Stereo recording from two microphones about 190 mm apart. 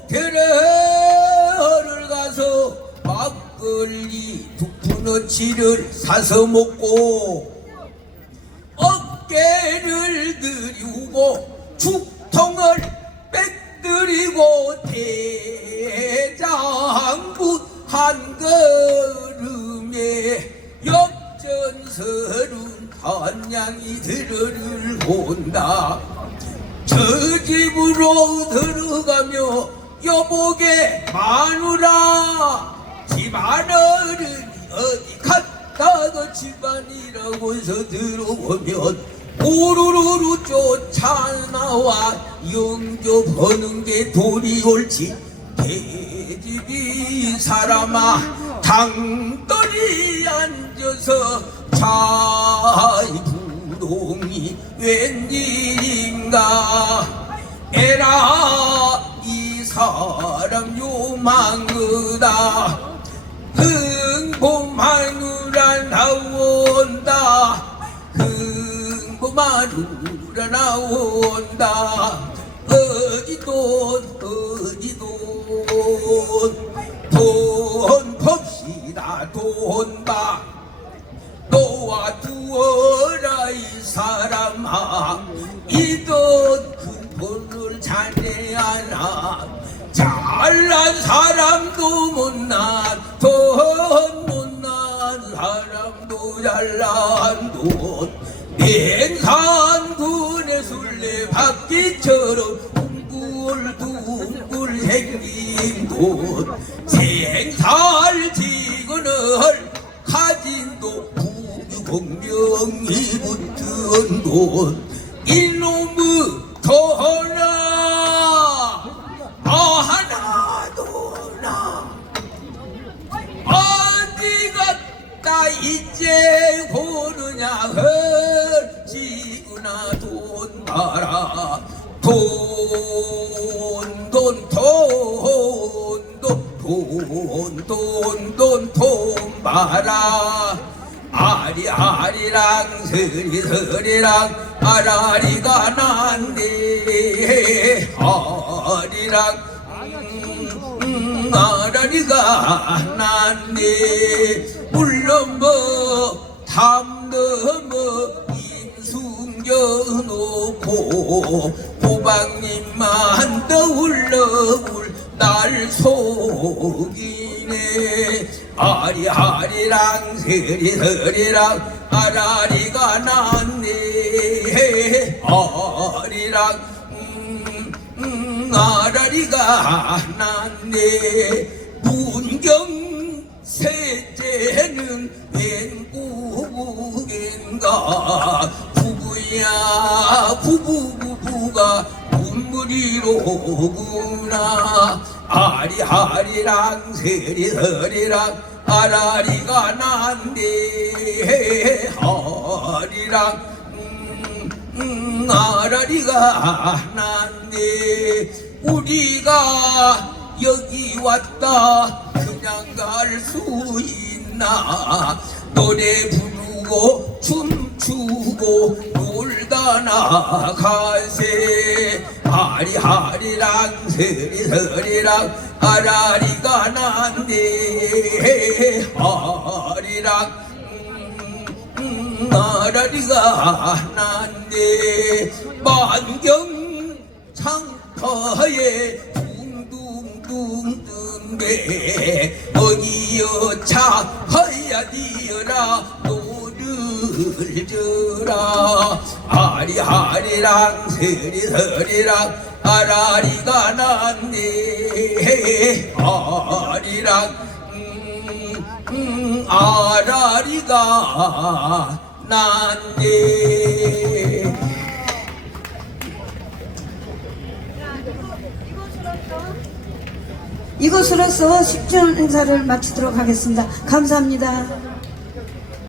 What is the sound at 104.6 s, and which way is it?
Music, 20° left (ahead or behind).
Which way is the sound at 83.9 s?
20° left (ahead or behind).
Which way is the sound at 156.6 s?
20° left (ahead or behind).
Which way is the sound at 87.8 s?
20° left (ahead or behind).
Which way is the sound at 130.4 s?
20° left (ahead or behind).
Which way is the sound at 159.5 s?
20° left (ahead or behind).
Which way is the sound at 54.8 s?
20° left (ahead or behind).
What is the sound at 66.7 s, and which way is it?
Music, 20° left (ahead or behind).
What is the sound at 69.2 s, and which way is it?
A man's voice, 20° left (ahead or behind).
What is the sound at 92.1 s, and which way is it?
Music, 20° left (ahead or behind).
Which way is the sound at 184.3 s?
20° left (ahead or behind).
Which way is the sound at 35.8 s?
20° left (ahead or behind).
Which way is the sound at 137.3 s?
20° left (ahead or behind).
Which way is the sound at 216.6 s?
20° left (ahead or behind).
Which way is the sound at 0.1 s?
20° left (ahead or behind).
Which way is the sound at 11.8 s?
20° left (ahead or behind).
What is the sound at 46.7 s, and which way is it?
Music, 20° left (ahead or behind).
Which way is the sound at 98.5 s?
20° left (ahead or behind).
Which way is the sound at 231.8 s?
20° left (ahead or behind).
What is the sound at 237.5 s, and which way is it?
Music, 20° left (ahead or behind).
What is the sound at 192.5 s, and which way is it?
Speech, 20° left (ahead or behind).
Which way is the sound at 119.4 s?
20° left (ahead or behind).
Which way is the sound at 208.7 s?
20° left (ahead or behind).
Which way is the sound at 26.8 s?
20° left (ahead or behind).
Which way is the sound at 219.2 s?
20° left (ahead or behind).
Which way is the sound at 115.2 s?
20° left (ahead or behind).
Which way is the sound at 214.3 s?
20° left (ahead or behind).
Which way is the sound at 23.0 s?
20° left (ahead or behind).